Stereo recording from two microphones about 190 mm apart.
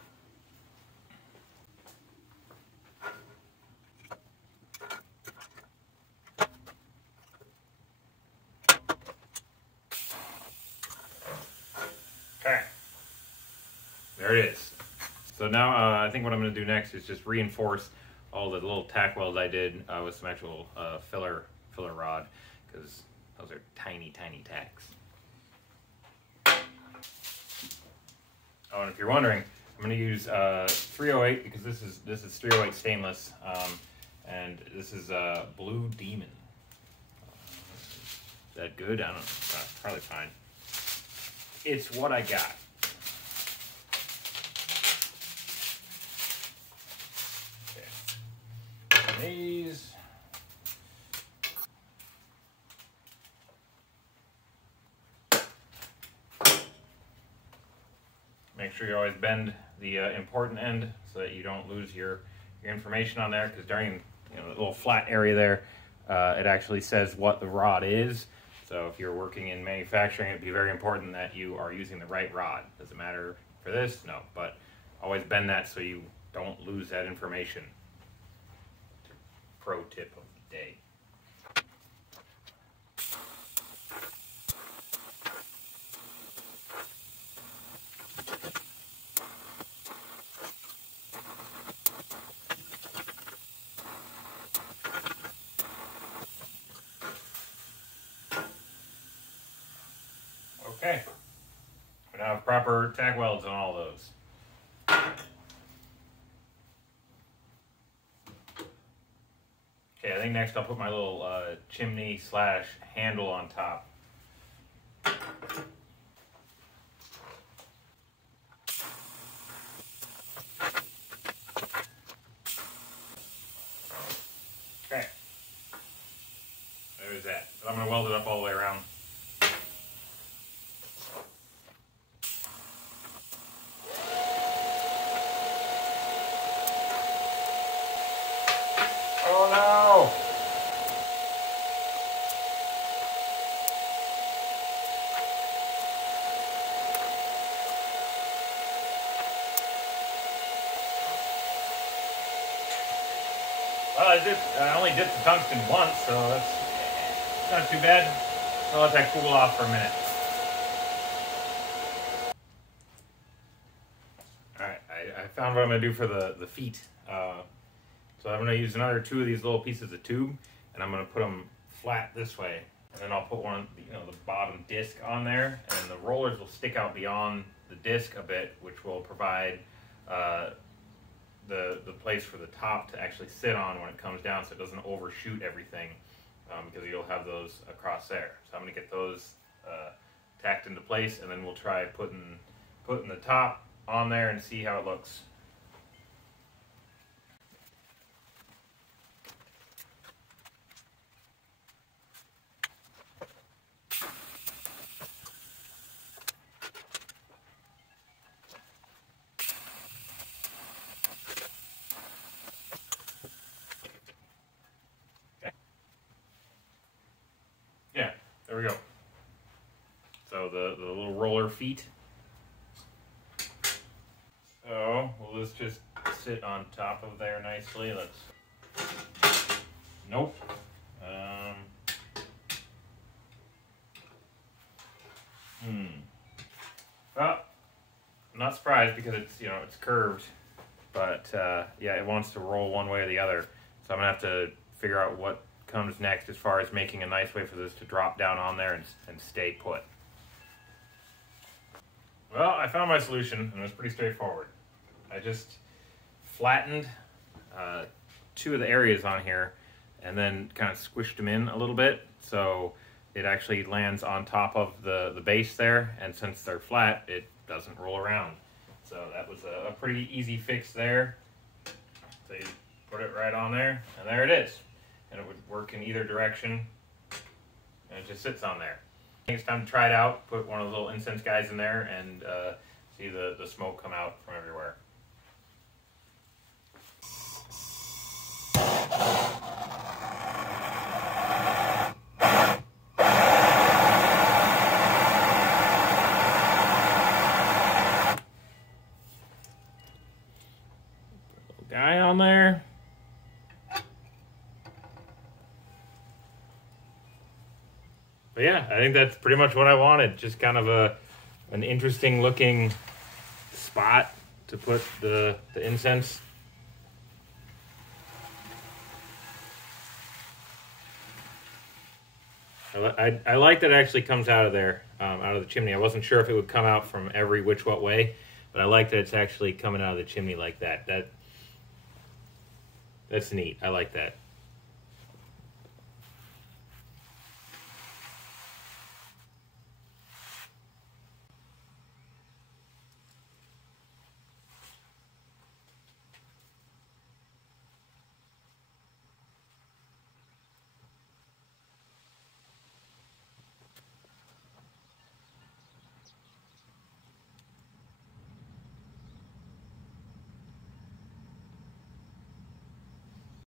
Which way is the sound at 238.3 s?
5° left (ahead or behind).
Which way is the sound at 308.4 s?
55° left (ahead or behind).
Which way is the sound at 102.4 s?
5° left (ahead or behind).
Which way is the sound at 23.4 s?
5° left (ahead or behind).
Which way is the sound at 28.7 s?
10° left (ahead or behind).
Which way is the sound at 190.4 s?
10° left (ahead or behind).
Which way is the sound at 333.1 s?
50° left (ahead or behind).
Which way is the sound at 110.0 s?
5° left (ahead or behind).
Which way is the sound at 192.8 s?
10° left (ahead or behind).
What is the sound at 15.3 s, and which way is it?
Speech, 10° left (ahead or behind).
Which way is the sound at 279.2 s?
10° left (ahead or behind).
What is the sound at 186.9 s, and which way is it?
Speech, 10° left (ahead or behind).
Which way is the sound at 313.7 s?
55° left (ahead or behind).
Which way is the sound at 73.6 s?
5° left (ahead or behind).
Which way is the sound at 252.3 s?
5° left (ahead or behind).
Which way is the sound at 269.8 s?
5° left (ahead or behind).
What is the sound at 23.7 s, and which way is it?
Speech, 5° left (ahead or behind).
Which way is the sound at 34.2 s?
5° left (ahead or behind).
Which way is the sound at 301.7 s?
65° left (ahead or behind).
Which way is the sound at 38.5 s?
10° left (ahead or behind).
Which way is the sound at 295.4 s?
10° right (ahead or behind).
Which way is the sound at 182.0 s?
10° left (ahead or behind).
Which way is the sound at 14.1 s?
10° left (ahead or behind).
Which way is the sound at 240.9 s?
15° left (ahead or behind).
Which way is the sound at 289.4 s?
Centre (ahead or behind).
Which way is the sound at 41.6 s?
15° left (ahead or behind).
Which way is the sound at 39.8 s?
5° left (ahead or behind).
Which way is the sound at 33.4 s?
5° left (ahead or behind).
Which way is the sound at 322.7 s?
55° left (ahead or behind).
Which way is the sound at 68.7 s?
5° left (ahead or behind).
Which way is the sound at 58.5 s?
5° left (ahead or behind).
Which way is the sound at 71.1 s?
5° left (ahead or behind).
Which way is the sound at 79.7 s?
10° left (ahead or behind).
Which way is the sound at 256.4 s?
5° left (ahead or behind).